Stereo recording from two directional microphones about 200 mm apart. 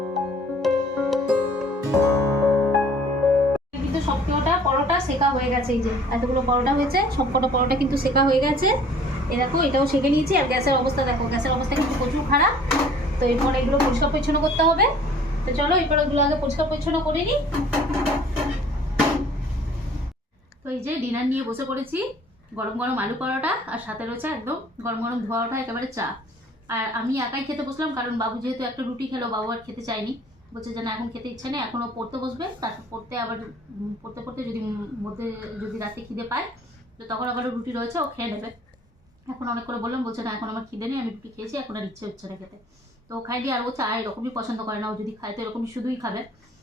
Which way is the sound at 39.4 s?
15° right (ahead or behind).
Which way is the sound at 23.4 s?
10° right (ahead or behind).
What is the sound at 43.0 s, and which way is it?
A woman's voice, 15° right (ahead or behind).